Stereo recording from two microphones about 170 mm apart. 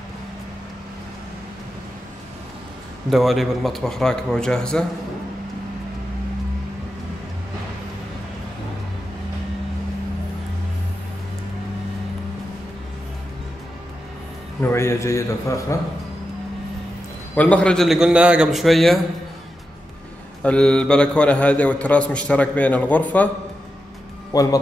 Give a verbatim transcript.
دواليب المطبخ راكبة وجاهزة. نوعية جيدة فاخرة. والمخرج اللي قلناه قبل شوية، البلكونة هذه والتراس مشترك بين الغرفة والمطبخ.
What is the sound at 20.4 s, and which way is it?
A man's voice, 5° left (ahead or behind).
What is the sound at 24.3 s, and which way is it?
Speech, 20° left (ahead or behind).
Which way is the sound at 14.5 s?
15° left (ahead or behind).